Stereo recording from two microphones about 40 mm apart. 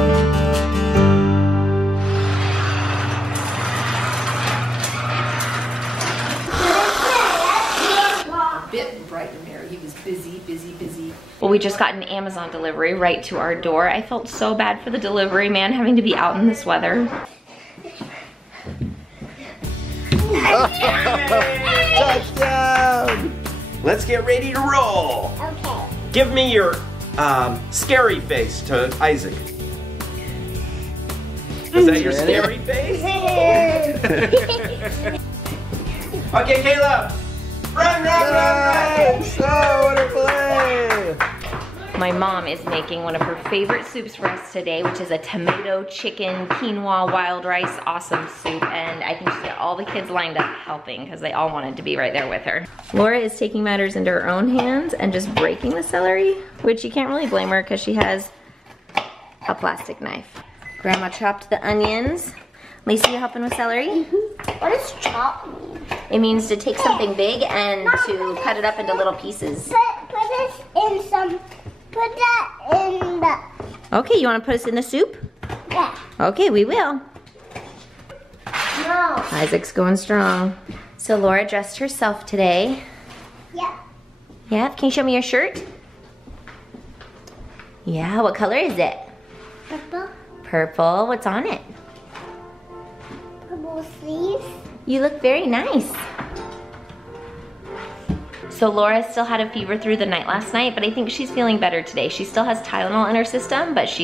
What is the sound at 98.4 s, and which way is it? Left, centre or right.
A woman's voice, centre.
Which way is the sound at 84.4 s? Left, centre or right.
Centre.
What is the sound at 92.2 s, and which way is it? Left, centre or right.
Music, centre.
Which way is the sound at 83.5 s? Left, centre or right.
Centre.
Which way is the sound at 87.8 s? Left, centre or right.
Centre.